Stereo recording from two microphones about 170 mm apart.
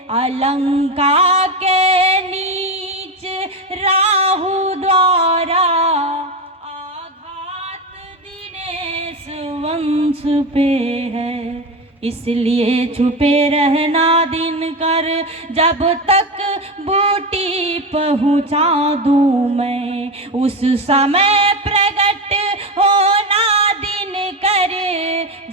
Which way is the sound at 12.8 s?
35° right (ahead or behind).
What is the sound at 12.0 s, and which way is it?
Music, 35° right (ahead or behind).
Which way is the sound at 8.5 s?
35° right (ahead or behind).